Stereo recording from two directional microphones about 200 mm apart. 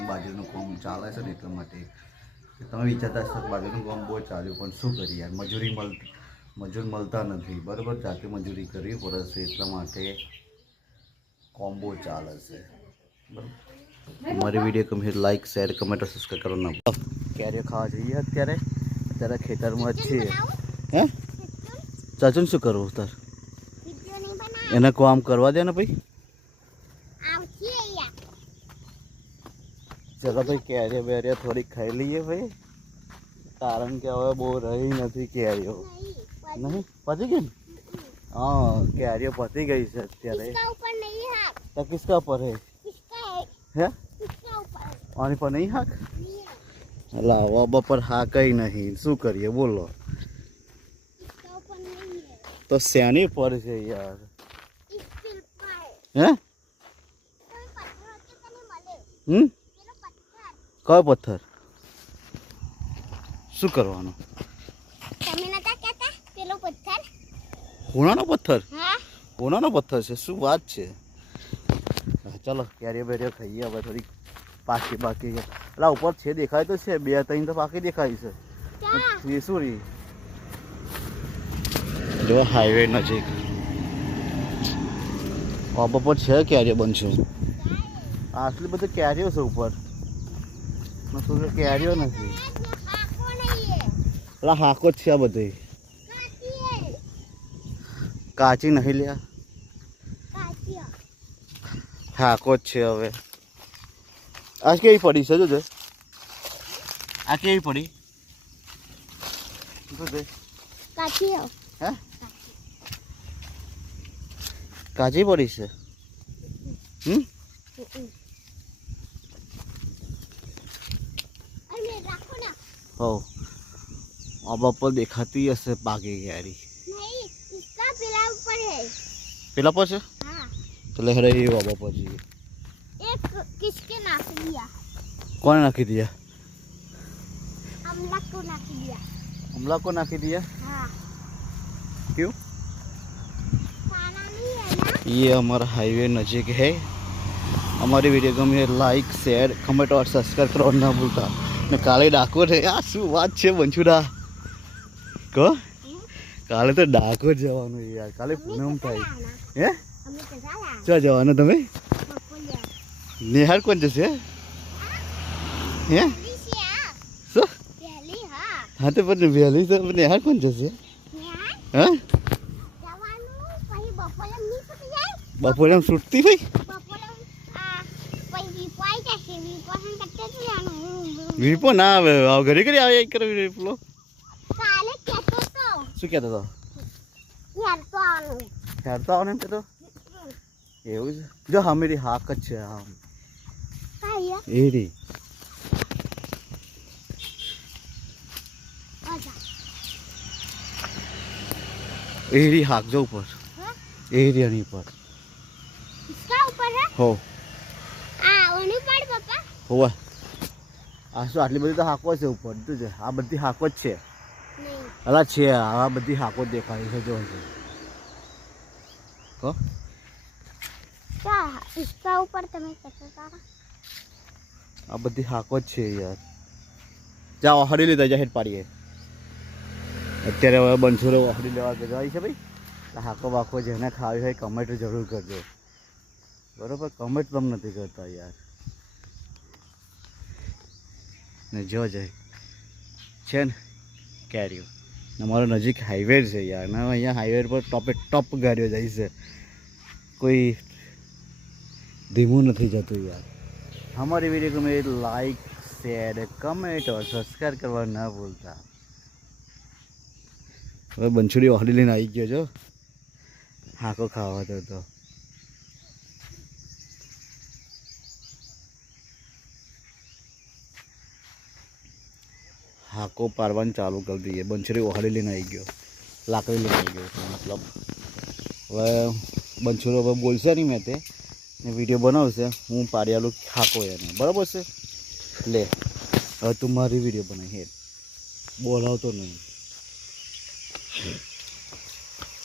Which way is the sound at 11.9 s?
10° right (ahead or behind).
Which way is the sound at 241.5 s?
15° right (ahead or behind).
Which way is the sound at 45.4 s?
10° right (ahead or behind).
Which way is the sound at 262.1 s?
25° right (ahead or behind).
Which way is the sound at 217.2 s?
50° left (ahead or behind).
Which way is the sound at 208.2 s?
45° right (ahead or behind).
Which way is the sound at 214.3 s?
35° right (ahead or behind).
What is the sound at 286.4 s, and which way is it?
Speech, 20° right (ahead or behind).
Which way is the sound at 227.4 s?
20° right (ahead or behind).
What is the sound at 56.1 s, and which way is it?
Speech, 30° right (ahead or behind).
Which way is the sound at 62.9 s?
15° left (ahead or behind).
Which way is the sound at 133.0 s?
50° left (ahead or behind).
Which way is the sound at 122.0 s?
25° left (ahead or behind).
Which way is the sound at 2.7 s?
10° right (ahead or behind).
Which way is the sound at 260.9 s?
50° right (ahead or behind).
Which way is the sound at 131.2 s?
45° right (ahead or behind).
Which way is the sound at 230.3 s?
15° right (ahead or behind).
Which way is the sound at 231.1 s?
45° right (ahead or behind).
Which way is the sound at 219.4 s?
25° right (ahead or behind).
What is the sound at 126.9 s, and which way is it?
Insect, 30° left (ahead or behind).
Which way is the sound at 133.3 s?
50° left (ahead or behind).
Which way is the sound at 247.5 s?
20° right (ahead or behind).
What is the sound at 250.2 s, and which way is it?
Speech, 10° right (ahead or behind).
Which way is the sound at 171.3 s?
15° right (ahead or behind).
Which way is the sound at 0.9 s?
5° right (ahead or behind).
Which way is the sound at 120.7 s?
50° left (ahead or behind).